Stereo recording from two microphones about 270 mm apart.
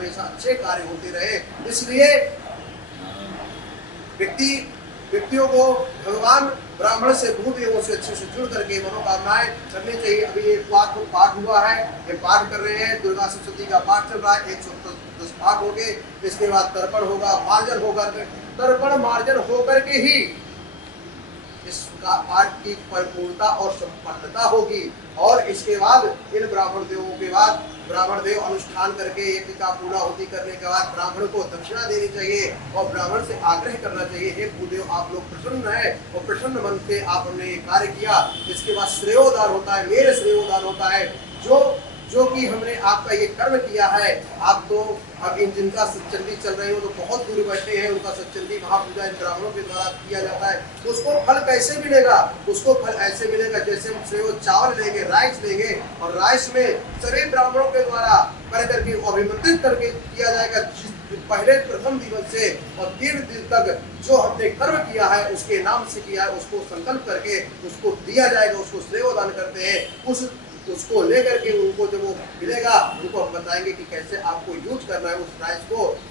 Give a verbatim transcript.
अच्छे कार्य होते रहे। इसलिए व्यक्ति व्यक्तियों को भगवान ब्राह्मण से भू देवों से अच्छे से जुड़ करके मनोकामनाएं करनी चाहिए। अभी एक पाठ पाठ हुआ है, ये पाठ कर रहे हैं, दुर्गा सप्तशती का पाठ चल रहा है, एक सौ दस पाठ हो गए। इसके बाद तर्पण होगा, मार्जन होकर तर्पण मार्जन होकर के ही इसका पाठ की परिपूर्णता और संपन्नता होगी। और इसके बाद इन ब्राह्मण देवों के बाद ब्राह्मण देव अनुष्ठान करके यज्ञ का पूर्णाहुति करने के बाद ब्राह्मण को दक्षिणा देनी चाहिए और ब्राह्मण से आग्रह करना चाहिए, हे भूदेव आप लोग प्रसन्न है और प्रसन्न मन से आपने ये कार्य किया। इसके बाद श्रेयोदान होता है, मेरे श्रेयोदान होता है, जो जो कि हमने आपका ये कर्म किया है। आप तो अब इन जिनका सच्चंदी चल रहे हो तो बहुत दूर बैठे हैं, उनका सच्चंदी महापूजा इन ब्राह्मणों के द्वारा किया जाता है, तो उसको फल कैसे मिलेगा? उसको फल ऐसे मिलेगा जैसे हम श्रेय चावल लेंगे, राइस लेंगे और राइस में सभी ब्राह्मणों के द्वारा कर करके अभिमंत्रित करके किया जाएगा। पहले प्रथम दिवस से और तीन दिन तक जो हमने कर्म किया है उसके नाम से किया है, उसको संकल्प करके उसको दिया जाएगा, उसको श्रेयोदान करते हैं। उस उसको लेकर के उनको जब वो मिलेगा उनको हम बताएंगे कि कैसे आपको यूज करना है उस राइस को।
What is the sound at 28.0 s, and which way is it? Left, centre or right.
A man's voice, centre.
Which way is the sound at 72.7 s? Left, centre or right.
Centre.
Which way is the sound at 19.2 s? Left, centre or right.
Centre.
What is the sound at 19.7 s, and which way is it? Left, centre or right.
Speech, centre.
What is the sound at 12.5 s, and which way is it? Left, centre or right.
A man's voice, centre.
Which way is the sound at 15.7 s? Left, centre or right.
Centre.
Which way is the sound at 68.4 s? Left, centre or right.
Centre.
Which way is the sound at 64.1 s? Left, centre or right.
Right.